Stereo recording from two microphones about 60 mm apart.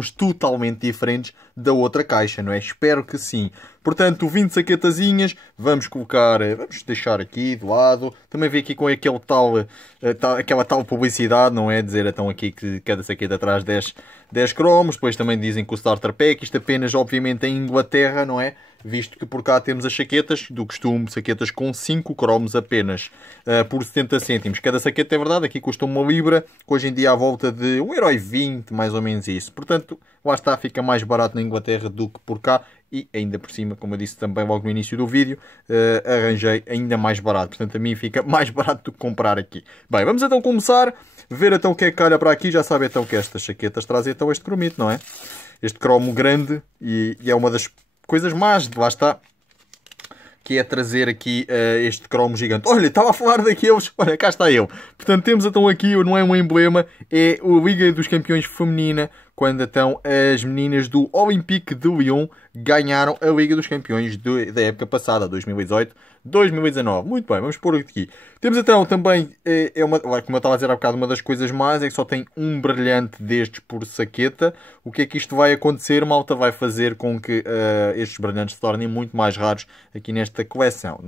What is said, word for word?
totalmente diferentes da outra caixa, não é? Espero que sim. Portanto, vinte saquetazinhas, vamos colocar, vamos deixar aqui de lado. Também vi aqui com aquele tal, tal, aquela tal publicidade, não é? Dizer então aqui que cada saqueta traz dez, dez cromos. Depois também dizem que o Starter Pack, isto apenas obviamente em Inglaterra, não é? Visto que por cá temos as saquetas, do costume, saquetas com cinco cromos apenas, uh, por setenta cêntimos. Cada saqueta é verdade, aqui custa uma libra, que hoje em dia à volta de um euro e vinte, mais ou menos isso. Portanto, lá está, fica mais barato na Inglaterra do que por cá. E ainda por cima, como eu disse também logo no início do vídeo, uh, arranjei ainda mais barato. Portanto, a mim fica mais barato do que comprar aqui. Bem, vamos então começar, ver então o que é que calha para aqui. Já sabem então que estas saquetas trazem então este cromito, não é? Este cromo grande e, e é uma das coisas mais, lá está, que é trazer aqui uh, este cromo gigante. Olha, estava a falar daqueles, olha, cá está ele. Portanto, temos então aqui, não é um emblema, é o Liga dos Campeões Feminina, quando então as meninas do Olympique de Lyon ganharam a Liga dos Campeões de, da época passada, dois mil e dezoito, dois mil e dezanove. Muito bem, vamos pôr aqui. Temos então também, é, é uma, como eu estava a dizer há bocado, uma das coisas mais é que só tem um brilhante destes por saqueta. O que é que isto vai acontecer? Malta, vai fazer com que uh, estes brilhantes se tornem muito mais raros aqui nesta coleção.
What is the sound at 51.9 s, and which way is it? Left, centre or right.
Speech, left.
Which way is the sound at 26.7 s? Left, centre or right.
Left.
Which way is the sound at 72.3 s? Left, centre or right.
Left.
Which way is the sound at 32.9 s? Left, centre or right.
Centre.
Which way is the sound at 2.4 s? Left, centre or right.
Left.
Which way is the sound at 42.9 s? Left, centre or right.
Left.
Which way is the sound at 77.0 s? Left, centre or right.
Left.